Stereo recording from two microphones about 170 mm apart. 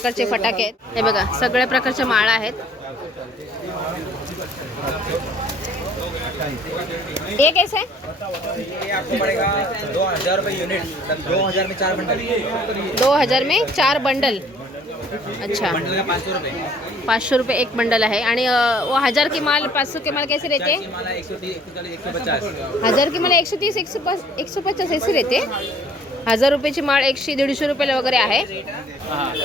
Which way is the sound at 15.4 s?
Centre (ahead or behind).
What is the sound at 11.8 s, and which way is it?
Speech, 65° left (ahead or behind).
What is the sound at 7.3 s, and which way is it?
Speech, 10° left (ahead or behind).